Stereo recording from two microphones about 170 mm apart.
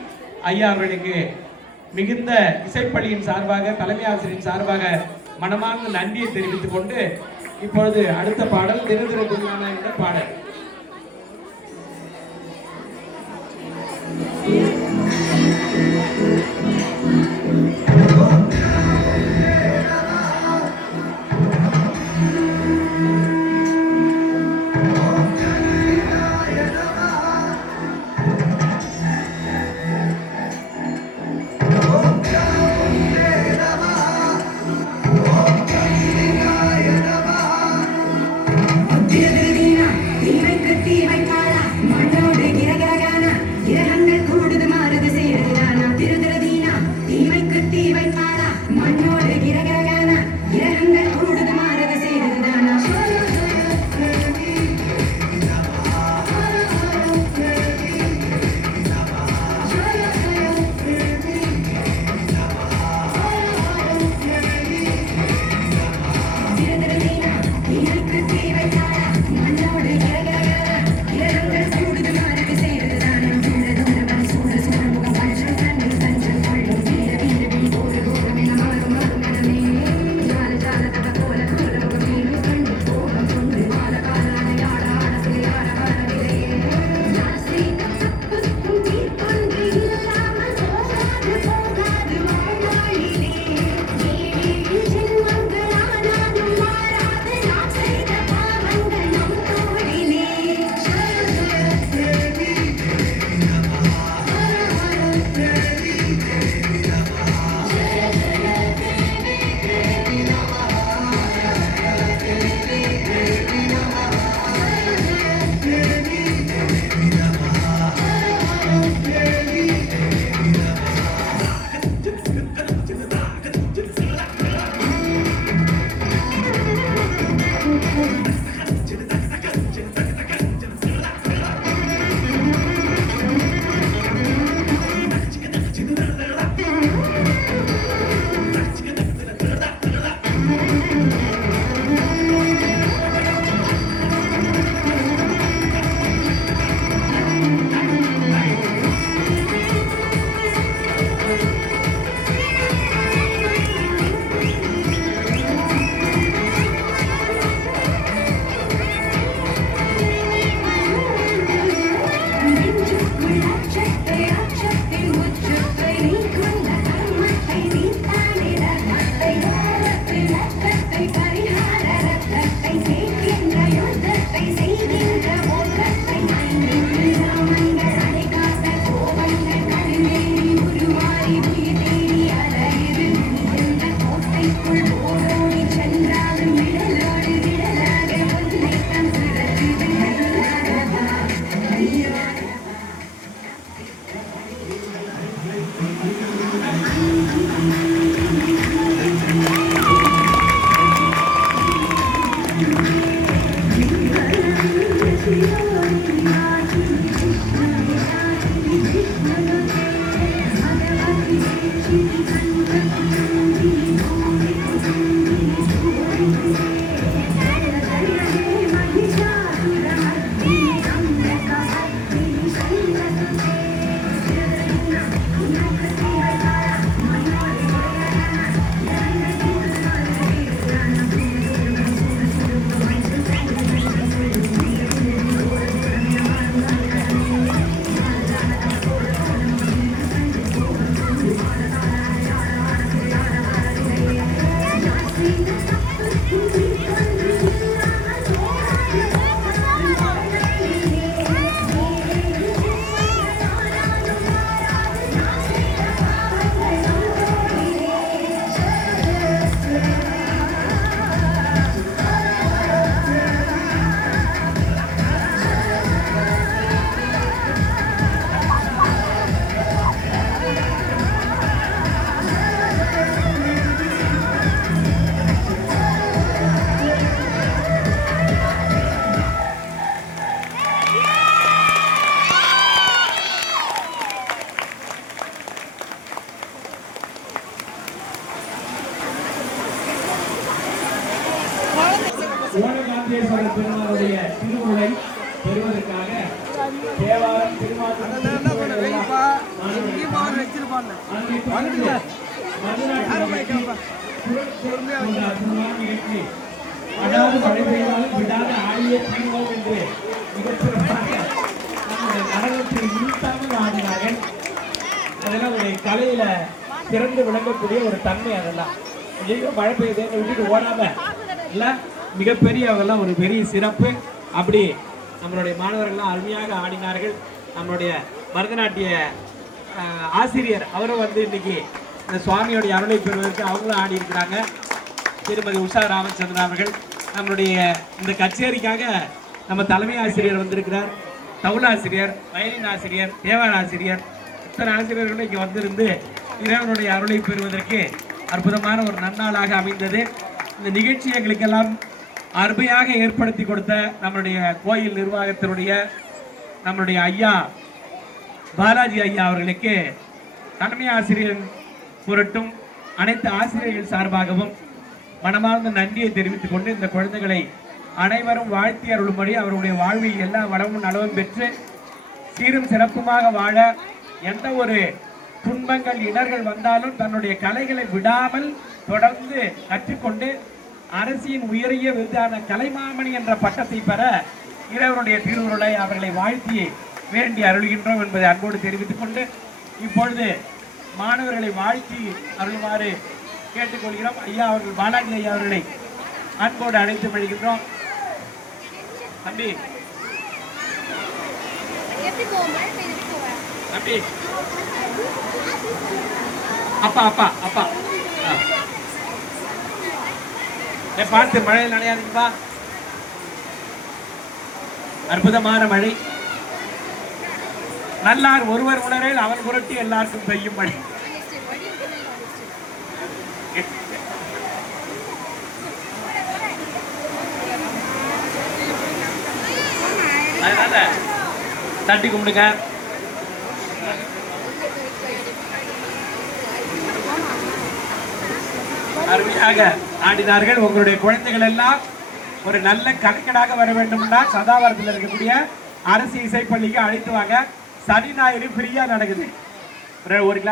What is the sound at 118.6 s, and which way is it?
Music, 55° right (ahead or behind).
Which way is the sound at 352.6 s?
15° right (ahead or behind).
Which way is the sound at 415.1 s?
Centre (ahead or behind).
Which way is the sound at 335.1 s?
70° right (ahead or behind).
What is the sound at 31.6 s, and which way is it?
Music, 50° right (ahead or behind).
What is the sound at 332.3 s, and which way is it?
Speech, centre (ahead or behind).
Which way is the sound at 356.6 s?
10° right (ahead or behind).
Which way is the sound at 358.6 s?
Centre (ahead or behind).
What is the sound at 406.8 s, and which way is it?
Speech, 20° right (ahead or behind).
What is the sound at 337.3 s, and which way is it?
Speech, centre (ahead or behind).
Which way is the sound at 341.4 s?
15° right (ahead or behind).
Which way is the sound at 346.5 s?
10° right (ahead or behind).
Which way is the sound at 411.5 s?
5° right (ahead or behind).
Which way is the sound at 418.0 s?
Centre (ahead or behind).